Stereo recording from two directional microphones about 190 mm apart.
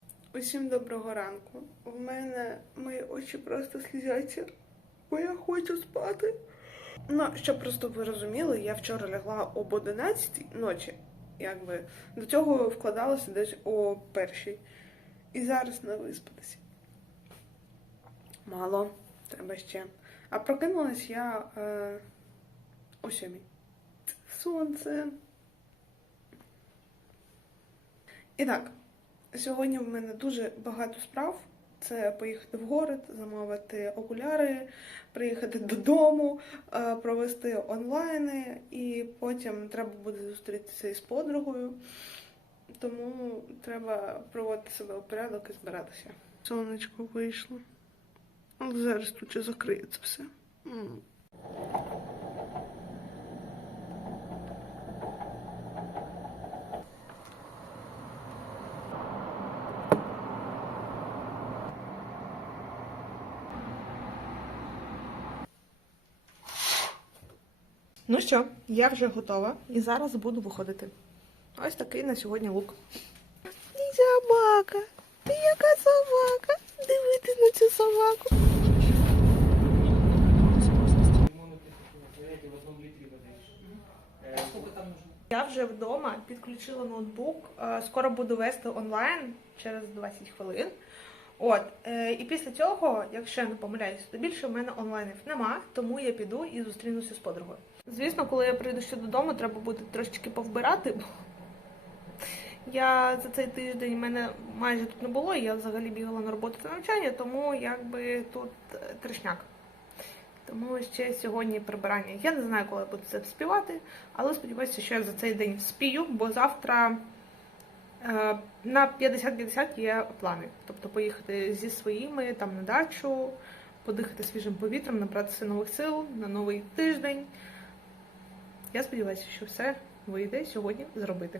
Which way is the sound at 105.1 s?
5° left (ahead or behind).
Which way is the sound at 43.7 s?
Centre (ahead or behind).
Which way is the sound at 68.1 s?
35° right (ahead or behind).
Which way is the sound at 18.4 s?
5° right (ahead or behind).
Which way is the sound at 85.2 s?
Centre (ahead or behind).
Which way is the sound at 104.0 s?
55° left (ahead or behind).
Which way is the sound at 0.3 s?
5° right (ahead or behind).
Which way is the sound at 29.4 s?
5° right (ahead or behind).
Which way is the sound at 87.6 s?
10° right (ahead or behind).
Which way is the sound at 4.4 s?
Centre (ahead or behind).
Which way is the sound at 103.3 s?
5° left (ahead or behind).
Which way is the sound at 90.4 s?
10° left (ahead or behind).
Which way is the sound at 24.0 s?
10° right (ahead or behind).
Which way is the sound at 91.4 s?
5° right (ahead or behind).